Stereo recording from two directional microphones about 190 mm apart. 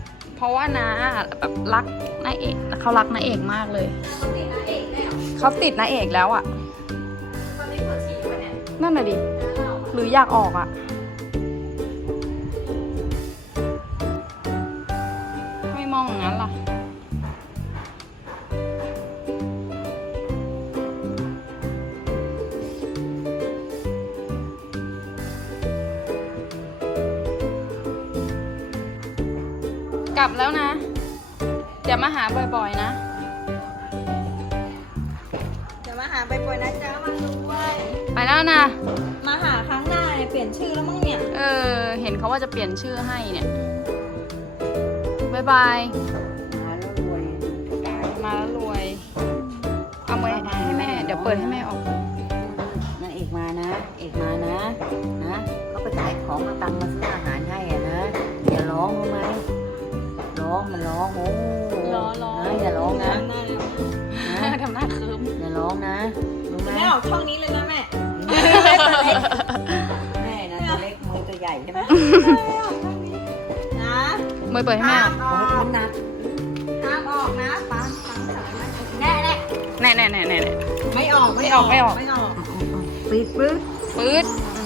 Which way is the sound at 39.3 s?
30° left (ahead or behind).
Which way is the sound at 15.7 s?
5° right (ahead or behind).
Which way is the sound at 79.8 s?
10° right (ahead or behind).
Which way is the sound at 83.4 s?
Centre (ahead or behind).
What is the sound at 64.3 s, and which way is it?
Music, centre (ahead or behind).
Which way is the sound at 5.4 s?
10° right (ahead or behind).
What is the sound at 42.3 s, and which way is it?
Speech, 5° right (ahead or behind).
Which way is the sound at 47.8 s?
5° right (ahead or behind).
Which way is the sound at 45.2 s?
5° right (ahead or behind).